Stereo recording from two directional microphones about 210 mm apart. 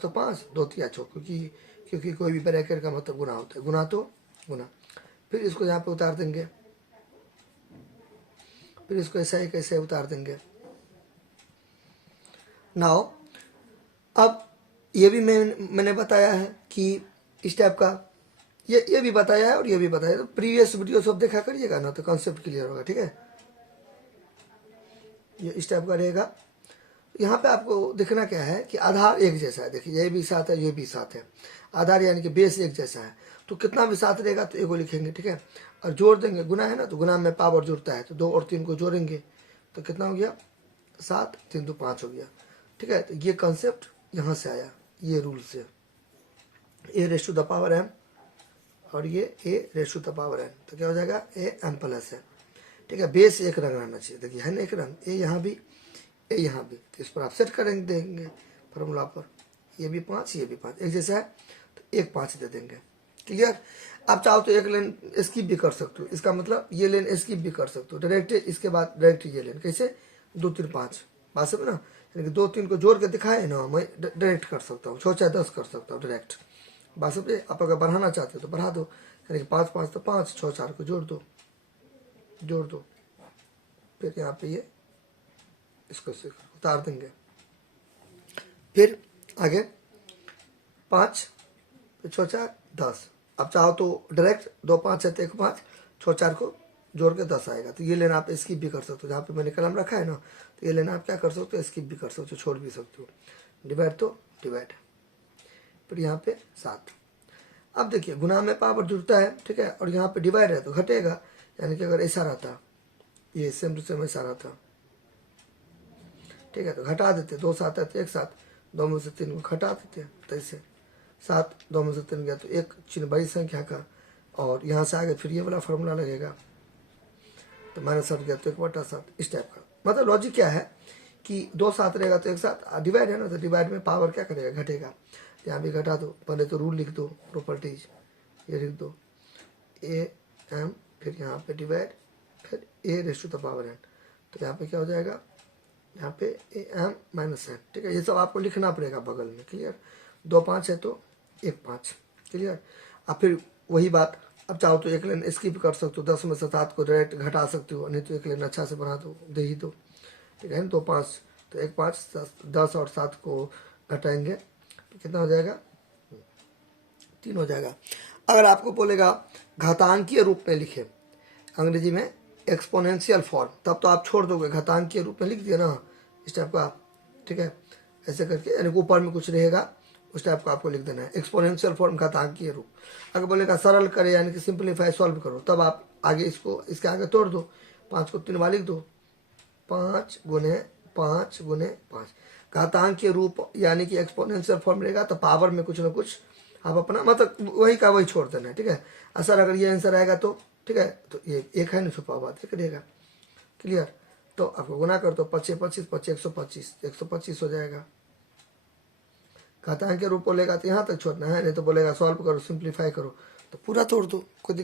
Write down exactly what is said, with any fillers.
तो पाँच दो तिया चौ, क्योंकि क्योंकि कोई भी ब्रैकेट का मतलब गुना होता है, गुना तो गुना। फिर इसको यहाँ पे उतार देंगे, फिर इसको ऐसा ही कैसे उतार देंगे। नाउ अब ये भी मैं मैंने बताया है कि इस टाइप का ये ये भी बताया है और ये भी बताया है, तो प्रीवियस वीडियो सब देखा करिएगा ना, तो कॉन्सेप्ट क्लियर होगा। ठीक है, ये इस टाइप का रहेगा। यहाँ पे आपको देखना क्या है कि आधार एक जैसा है, देखिए ये भी साथ है, ये भी साथ है, आधार यानी कि बेस एक जैसा है, तो कितना भी साथ रहेगा तो एगो लिखेंगे। ठीक है, और जोड़ देंगे, गुना है ना, तो गुना में पावर जुड़ता है, तो दो और तीन को जोड़ेंगे तो कितना हो गया, सात, तीन दो पाँच हो गया। ठीक है, तो ये कॉन्सेप्ट यहाँ से आया, ये रूल से, ए raise to the power M और ये ए raise to the power N, तो क्या हो जाएगा, ए एम प्लस है। ठीक है, बेस एक रंग रहना चाहिए, देखिए है ना एक रंग, ए यहाँ भी ए यहाँ भी, तो इस पर आप सेट करेंगे देंगे फार्मूला पर, ये भी पाँच ये भी पाँच एक जैसा है, तो एक पाँच दे देंगे। क्लियर, आप चाहो तो एक लेन स्किप भी कर सकते हो, इसका मतलब ये लेन स्किप भी कर सकते हो, डायरेक्ट इसके बाद डायरेक्ट ये लेन, कैसे, दो तीन पाँच, बात समझ ना, यानी कि दो तीन को जोड़ के दिखाए ना, मैं डायरेक्ट कर सकता हूँ, छः चाहे दस कर सकता हूँ डायरेक्ट, बात समझे। आप अगर बढ़ाना चाहते हो तो बढ़ा दो, यानी कि पाँच पाँच तो पाँच, छः चार को जोड़ दो जोड़ दो फिर यहाँ पे ये इसको उतार देंगे। फिर आगे पाँच, छः चार दस, आप चाहो तो डायरेक्ट दो पाँच है तो एक पाँच, छः चार को जोड़ के दस आएगा, तो ये लेना आप स्किप भी कर सकते हो, जहाँ पे मैंने कलम रखा है ना, तो ये लेना आप क्या कर सकते हो, स्किप भी कर सकते हो, छोड़ भी सकते हो, डिवाइड तो डिवाइड, फिर यहाँ पे सात। अब देखिए गुना में पावर जुड़ता है, ठीक है, और यहाँ पे डिवाइड है तो घटेगा, यानी कि अगर ऐसा रहता, ये सेम टू सेम ऐसा रहता, ठीक है, तो घटा देते, दो सात है तो एक सात, दो में से तीन को घटा देते, तो ऐसे सात, दो में से तीन गया तो एक चिन्ह बड़ी संख्या का, और यहाँ से आगे फिर ये वाला फॉर्मूला लगेगा, तो माइनस सात गया तो एक बटा सात, इस टाइप का। मतलब लॉजिक क्या है कि दो सात रहेगा तो एक सात, डिवाइड है ना, तो डिवाइड में पावर क्या करेगा, घटेगा, यहाँ भी घटा दो, पहले तो रूल लिख दो, प्रॉपर्टीज ये लिख दो, ए एम, फिर यहाँ पे डिवाइड, फिर ए raise to the power N, तो यहाँ पे क्या हो जाएगा, यहाँ पे ए एम माइनस एन। ठीक है, ये सब आपको लिखना पड़ेगा बगल में। क्लियर, दो पाँच है तो एक पाँच। क्लियर, अब फिर वही बात, अब चाहो तो एक लाइन स्किप कर सकते हो, दस में से सात को डायरेक्ट घटा सकते हो, नहीं तो एक लाइन अच्छा से बना दो, दे ही दो। ठीक है, दो पाँच तो एक पाँच, दस और सात को घटाएंगे तो कितना हो जाएगा, तीन हो जाएगा। अगर आपको बोलेगा घातांकीय रूप में लिखे, अंग्रेजी में एक्सपोनेंशियल फॉर्म, तब तो आप छोड़ दोगे, घातांकीय रूप में लिख दिया ना इस टाइप का। ठीक है, ऐसे करके, यानी ऊपर में कुछ रहेगा उस टाइप का आपको लिख देना है, एक्सपोनेंशियल फॉर्म घातांकीय रूप। अगर बोलेगा सरल करे, यानी कि सिंप्लीफाई सॉल्व करो, तब आप आगे इसको इसके आगे तोड़ दो, पाँच को तीन बार लिख दो, पाँच गुने पाँच गुने पाँच। घातांकीय रूप यानी कि एक्सपोनेंशियल फॉर्म रहेगा तो पावर में कुछ ना कुछ आप अपना मतलब वही का वही छोड़ देना है। ठीक है, सर अगर ये आंसर आएगा तो ठीक है, तो ये एक है नहीं छुपा हुआ, ठीक रहेगा। क्लियर, तो आपको गुना कर दो, पच्चीस पच्चीस पच्चीस एक सौ पच्चीस, एक सौ पच्चीस हो जाएगा। घातांकीय रूप बोलेगा तो यहाँ तक छोड़ना है, नहीं तो बोलेगा सॉल्व करो, सिंप्लीफाई करो, तो पूरा तोड़ दो, कोई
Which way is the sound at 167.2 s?
45° right (ahead or behind).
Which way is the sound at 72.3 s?
50° right (ahead or behind).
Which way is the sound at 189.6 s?
45° right (ahead or behind).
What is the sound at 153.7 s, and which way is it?
Speech, 45° right (ahead or behind).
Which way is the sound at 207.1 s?
45° right (ahead or behind).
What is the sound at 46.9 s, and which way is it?
Speech, 50° right (ahead or behind).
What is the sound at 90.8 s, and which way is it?
Speech, 45° right (ahead or behind).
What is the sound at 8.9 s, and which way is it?
Speech, 50° right (ahead or behind).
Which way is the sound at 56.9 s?
50° right (ahead or behind).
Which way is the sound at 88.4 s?
40° right (ahead or behind).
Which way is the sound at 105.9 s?
45° right (ahead or behind).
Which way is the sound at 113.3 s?
50° right (ahead or behind).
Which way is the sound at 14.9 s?
45° right (ahead or behind).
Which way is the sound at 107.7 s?
45° right (ahead or behind).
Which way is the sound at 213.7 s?
45° right (ahead or behind).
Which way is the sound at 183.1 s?
45° right (ahead or behind).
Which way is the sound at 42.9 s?
50° right (ahead or behind).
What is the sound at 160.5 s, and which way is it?
Speech, 45° right (ahead or behind).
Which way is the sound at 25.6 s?
45° right (ahead or behind).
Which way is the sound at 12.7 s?
45° right (ahead or behind).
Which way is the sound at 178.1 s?
45° right (ahead or behind).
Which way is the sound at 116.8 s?
45° right (ahead or behind).